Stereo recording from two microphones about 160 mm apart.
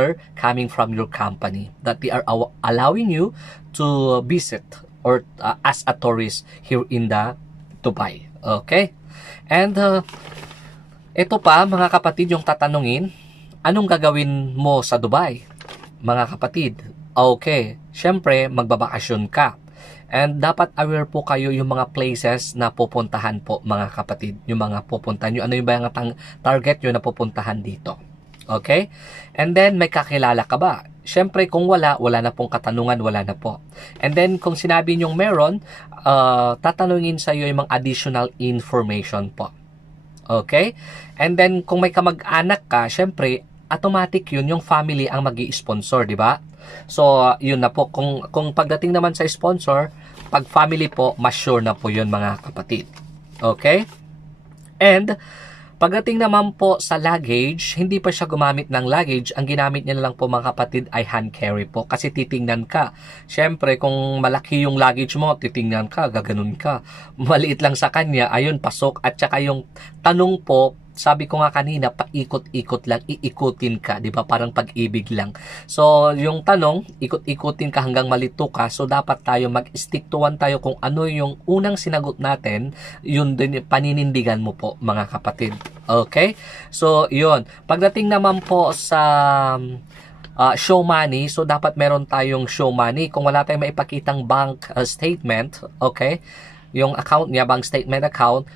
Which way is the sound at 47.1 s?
5° left (ahead or behind).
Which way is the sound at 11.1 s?
Centre (ahead or behind).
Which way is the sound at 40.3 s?
5° left (ahead or behind).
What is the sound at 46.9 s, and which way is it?
Speech, 20° right (ahead or behind).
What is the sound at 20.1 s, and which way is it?
Speech, centre (ahead or behind).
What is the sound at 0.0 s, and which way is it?
Speech, 5° left (ahead or behind).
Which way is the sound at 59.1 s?
5° left (ahead or behind).